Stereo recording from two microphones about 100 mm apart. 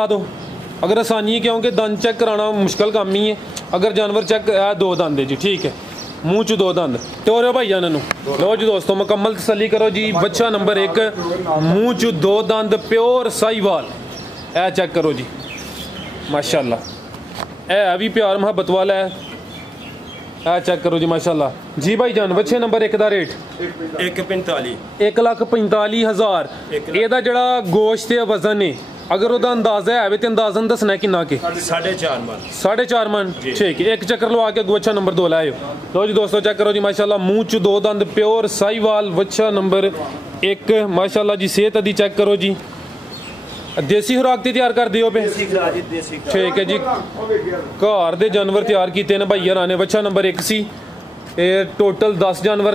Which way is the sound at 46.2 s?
Centre (ahead or behind).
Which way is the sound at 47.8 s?
Centre (ahead or behind).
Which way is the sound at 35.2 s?
Centre (ahead or behind).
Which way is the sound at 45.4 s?
25° left (ahead or behind).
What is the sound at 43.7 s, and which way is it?
A man's voice, centre (ahead or behind).